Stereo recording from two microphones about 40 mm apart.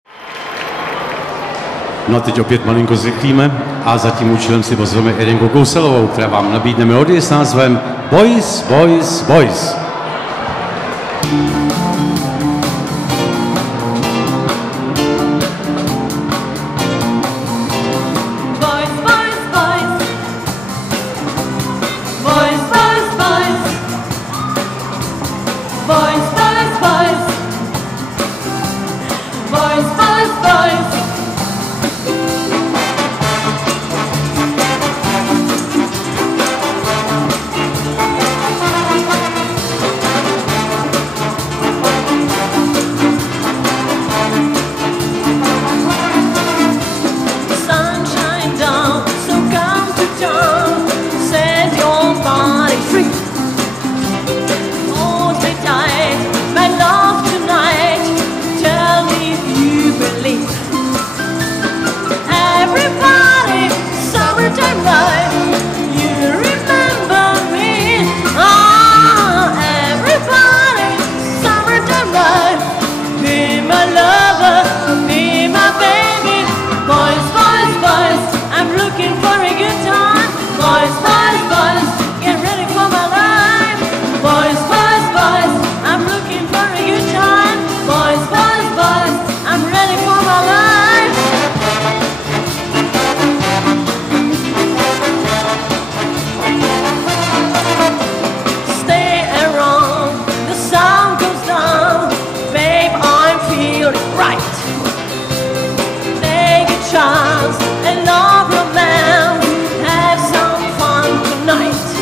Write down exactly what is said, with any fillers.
No a teď opět malinko zrychlíme a za tím účelem si pozveme Irinku Kouselovou, která vám nabídne melodii s názvem Boys, Boys, Boys.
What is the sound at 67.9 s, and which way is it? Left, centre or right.
Music, centre.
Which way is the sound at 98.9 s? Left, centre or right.
Centre.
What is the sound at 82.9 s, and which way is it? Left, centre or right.
Music, centre.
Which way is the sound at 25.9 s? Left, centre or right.
Centre.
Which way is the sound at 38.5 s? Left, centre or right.
Centre.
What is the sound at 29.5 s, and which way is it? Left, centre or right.
Music, centre.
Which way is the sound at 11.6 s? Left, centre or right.
Right.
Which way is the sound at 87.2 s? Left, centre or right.
Centre.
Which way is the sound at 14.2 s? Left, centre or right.
Right.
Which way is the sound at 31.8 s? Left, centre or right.
Right.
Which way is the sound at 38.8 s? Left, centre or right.
Centre.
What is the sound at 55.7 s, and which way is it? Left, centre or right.
Music, centre.